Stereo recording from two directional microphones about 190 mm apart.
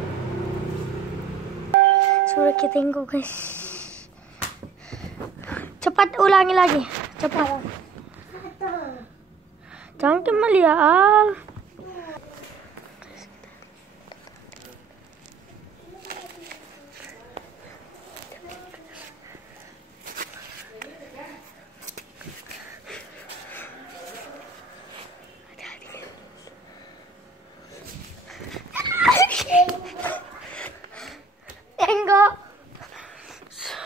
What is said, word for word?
Surakitting ko, guys. Cepat ulangi lagi. Cepat. Jangan kembali ya, Al.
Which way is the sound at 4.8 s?
5° left (ahead or behind).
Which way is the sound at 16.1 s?
50° right (ahead or behind).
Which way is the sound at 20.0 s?
45° right (ahead or behind).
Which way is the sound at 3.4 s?
5° left (ahead or behind).